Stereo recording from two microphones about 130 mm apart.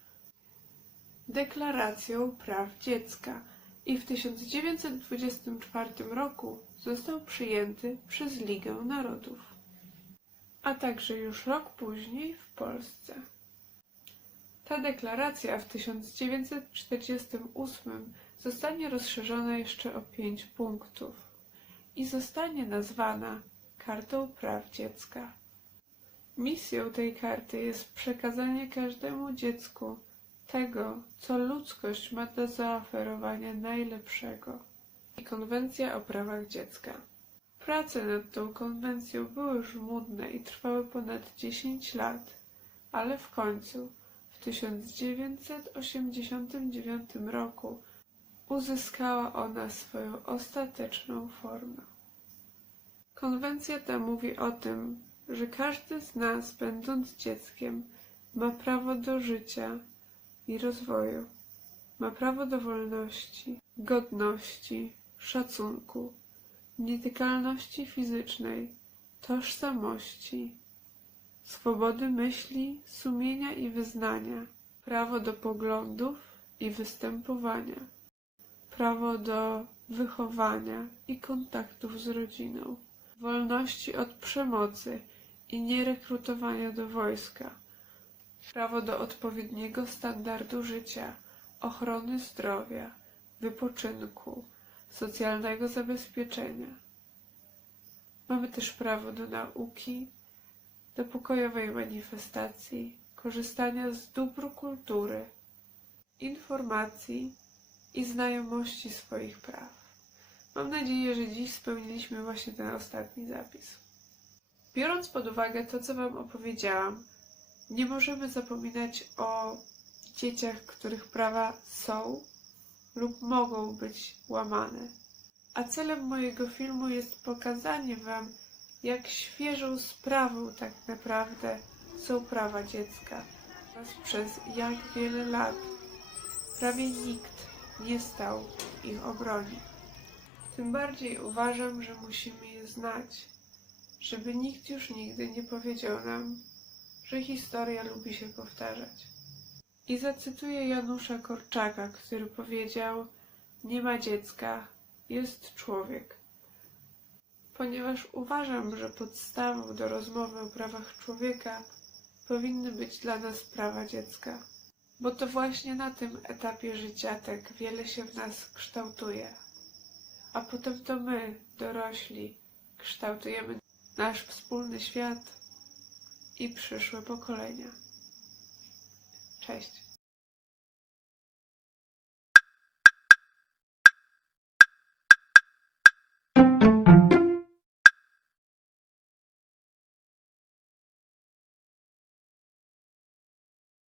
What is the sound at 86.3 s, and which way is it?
Speech, 20° right (ahead or behind).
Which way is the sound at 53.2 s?
15° right (ahead or behind).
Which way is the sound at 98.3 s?
20° right (ahead or behind).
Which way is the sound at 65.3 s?
15° right (ahead or behind).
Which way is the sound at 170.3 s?
20° right (ahead or behind).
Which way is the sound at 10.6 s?
20° right (ahead or behind).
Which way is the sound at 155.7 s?
20° right (ahead or behind).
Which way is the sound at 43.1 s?
20° right (ahead or behind).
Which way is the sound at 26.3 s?
15° right (ahead or behind).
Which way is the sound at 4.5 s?
10° right (ahead or behind).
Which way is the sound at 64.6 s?
20° right (ahead or behind).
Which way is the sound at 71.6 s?
20° right (ahead or behind).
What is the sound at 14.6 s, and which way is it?
Speech, 15° right (ahead or behind).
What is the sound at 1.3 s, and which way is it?
Speech, 10° right (ahead or behind).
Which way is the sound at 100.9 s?
20° right (ahead or behind).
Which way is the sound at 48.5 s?
15° right (ahead or behind).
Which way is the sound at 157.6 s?
20° right (ahead or behind).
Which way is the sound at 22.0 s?
20° right (ahead or behind).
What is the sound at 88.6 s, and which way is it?
Speech, 15° right (ahead or behind).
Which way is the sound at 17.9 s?
15° right (ahead or behind).